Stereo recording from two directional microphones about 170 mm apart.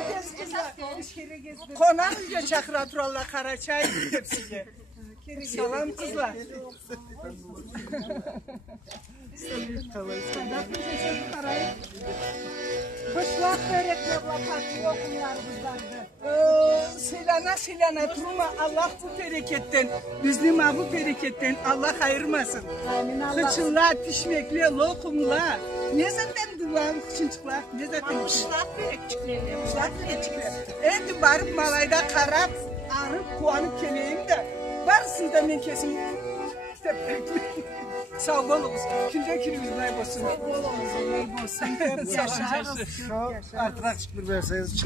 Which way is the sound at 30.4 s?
10° left (ahead or behind).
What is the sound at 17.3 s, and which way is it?
Music, 5° right (ahead or behind).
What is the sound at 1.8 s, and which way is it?
Speech, 10° left (ahead or behind).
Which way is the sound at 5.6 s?
5° left (ahead or behind).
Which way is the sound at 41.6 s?
Centre (ahead or behind).